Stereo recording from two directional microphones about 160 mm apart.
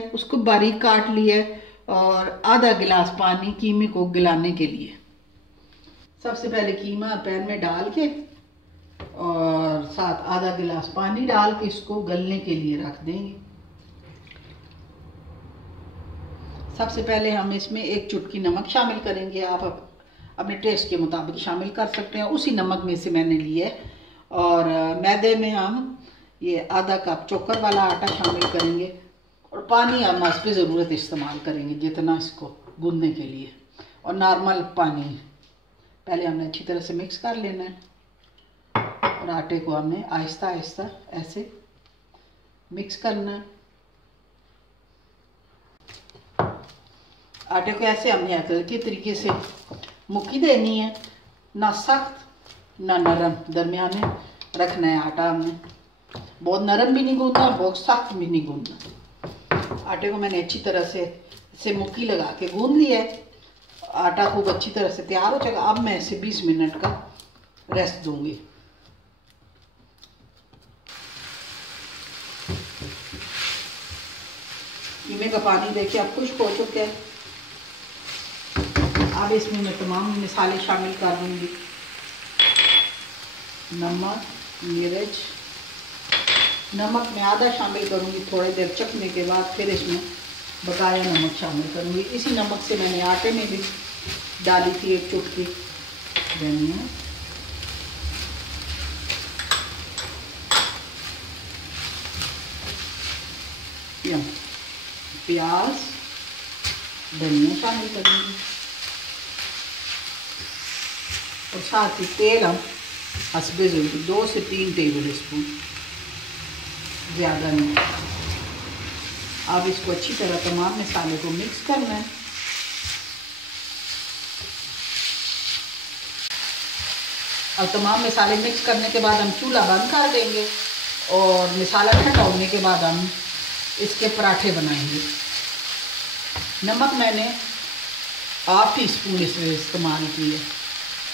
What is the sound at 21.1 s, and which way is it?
Speech, 35° right (ahead or behind).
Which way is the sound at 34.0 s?
35° right (ahead or behind).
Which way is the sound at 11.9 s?
10° right (ahead or behind).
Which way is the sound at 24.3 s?
45° right (ahead or behind).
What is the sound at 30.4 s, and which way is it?
A woman's voice, 40° right (ahead or behind).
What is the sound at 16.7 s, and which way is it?
Speech, 40° right (ahead or behind).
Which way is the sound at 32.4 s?
25° right (ahead or behind).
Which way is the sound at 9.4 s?
35° right (ahead or behind).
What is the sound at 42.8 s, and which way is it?
A woman's voice, 30° right (ahead or behind).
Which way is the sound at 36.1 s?
30° right (ahead or behind).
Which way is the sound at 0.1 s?
50° left (ahead or behind).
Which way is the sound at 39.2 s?
30° right (ahead or behind).